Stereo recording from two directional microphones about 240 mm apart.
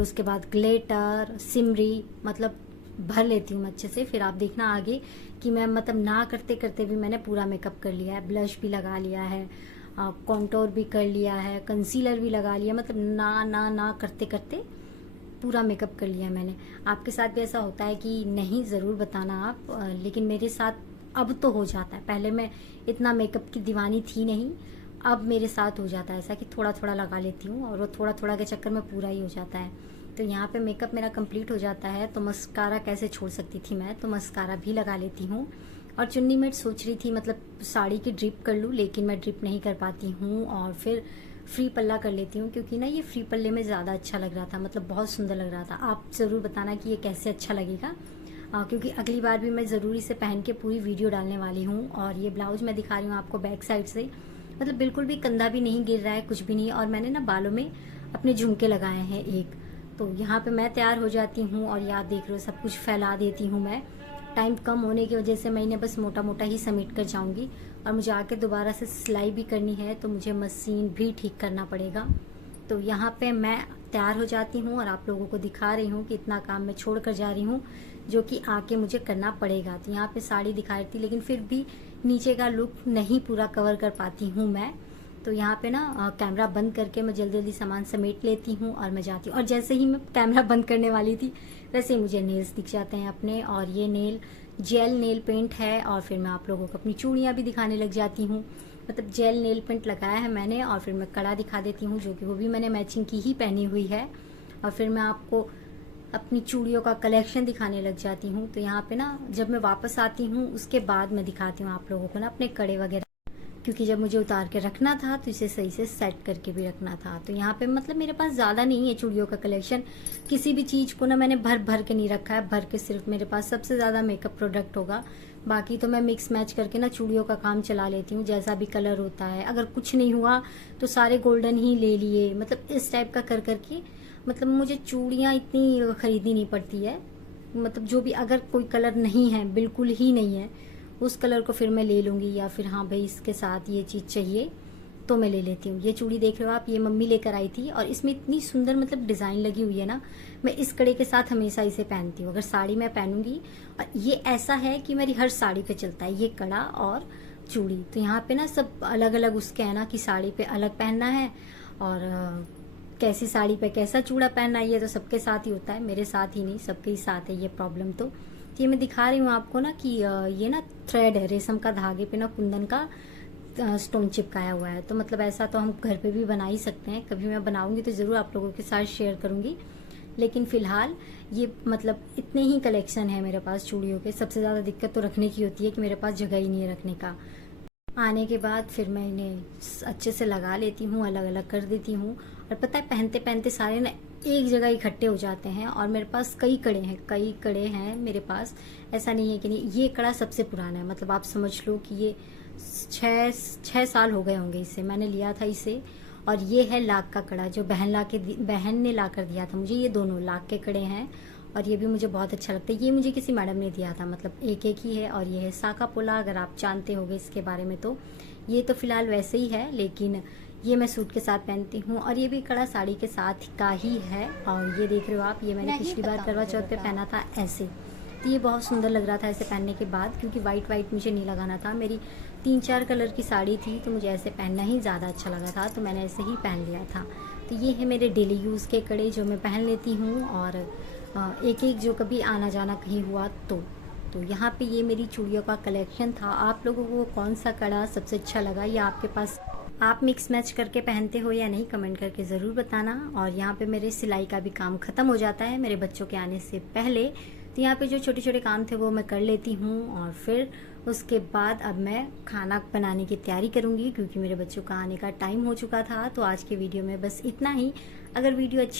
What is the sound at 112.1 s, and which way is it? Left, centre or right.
Speech, left.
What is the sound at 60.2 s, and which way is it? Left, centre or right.
A woman's voice, left.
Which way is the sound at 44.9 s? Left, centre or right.
Left.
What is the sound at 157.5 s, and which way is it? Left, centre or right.
A woman's voice, left.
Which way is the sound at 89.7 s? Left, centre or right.
Left.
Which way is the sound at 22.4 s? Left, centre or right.
Left.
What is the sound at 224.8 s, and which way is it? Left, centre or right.
A woman's voice, left.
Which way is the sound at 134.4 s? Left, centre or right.
Left.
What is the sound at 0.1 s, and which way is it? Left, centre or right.
A woman's voice, left.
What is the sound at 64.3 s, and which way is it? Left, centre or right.
A woman's voice, left.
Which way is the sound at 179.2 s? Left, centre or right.
Left.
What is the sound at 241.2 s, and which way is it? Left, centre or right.
A woman's voice, left.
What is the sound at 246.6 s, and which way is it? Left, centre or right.
A woman's voice, left.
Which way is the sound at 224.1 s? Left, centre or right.
Left.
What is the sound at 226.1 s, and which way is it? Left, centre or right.
A woman's voice, left.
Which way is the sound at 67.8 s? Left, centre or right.
Left.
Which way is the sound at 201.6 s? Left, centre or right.
Left.